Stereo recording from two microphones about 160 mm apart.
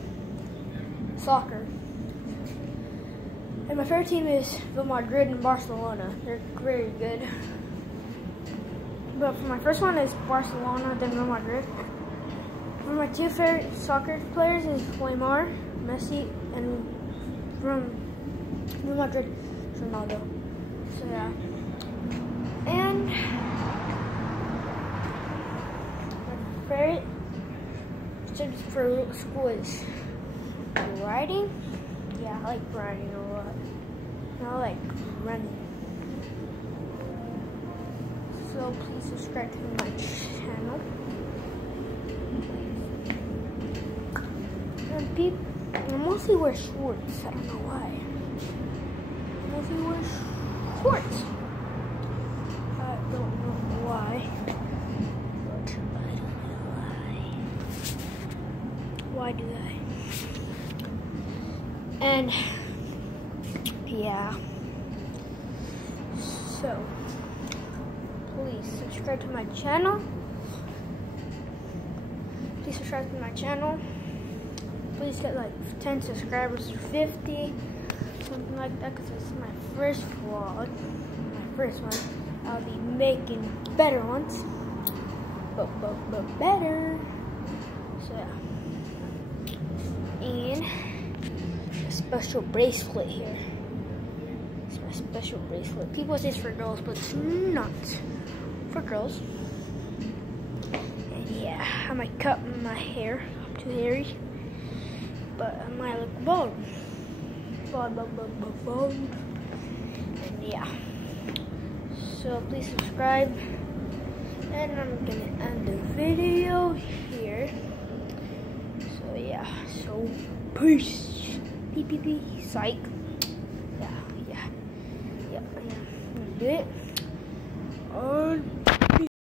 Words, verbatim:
Soccer. And my favorite team is Real Madrid and Barcelona. They're very good. But for my first one is Barcelona, then Real Madrid. One of my two favorite soccer players is Neymar, Messi, and from Real Madrid, Ronaldo. So yeah. And my favorite subject for school is writing. Yeah, I like writing a lot. I like running. So please subscribe to my channel. And people, I mostly wear shorts. I don't know why. I mostly wear shorts. I don't know why. But I don't know why. Why do I? And yeah. So please subscribe to my channel. Please subscribe to my channel. Please get like ten subscribers or fifty, something like that, because this is my first vlog, my first one. I'll be making better ones, but but but better. So yeah, and a special bracelet here. It's my special bracelet. People say it's for girls, but it's not for girls. And yeah, I might cut my hair. I'm too hairy. But I might look bald. Bald, bald, bald, bald, bald. And yeah. So please subscribe. And I'm gonna end the video here. So yeah. So peace. P P P. Psych. Yeah, yeah. Yeah, yeah. I'm gonna do it. On.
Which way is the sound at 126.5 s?
10° left (ahead or behind).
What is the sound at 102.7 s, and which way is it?
A woman's voice, 10° left (ahead or behind).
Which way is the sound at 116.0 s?
10° left (ahead or behind).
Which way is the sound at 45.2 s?
10° left (ahead or behind).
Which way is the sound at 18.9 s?
20° left (ahead or behind).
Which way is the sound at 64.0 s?
15° left (ahead or behind).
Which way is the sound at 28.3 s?
10° left (ahead or behind).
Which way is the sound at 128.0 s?
5° left (ahead or behind).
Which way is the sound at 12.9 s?
20° left (ahead or behind).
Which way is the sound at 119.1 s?
5° left (ahead or behind).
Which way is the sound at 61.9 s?
30° left (ahead or behind).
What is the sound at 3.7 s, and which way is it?
A woman's voice, 15° left (ahead or behind).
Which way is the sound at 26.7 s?
10° left (ahead or behind).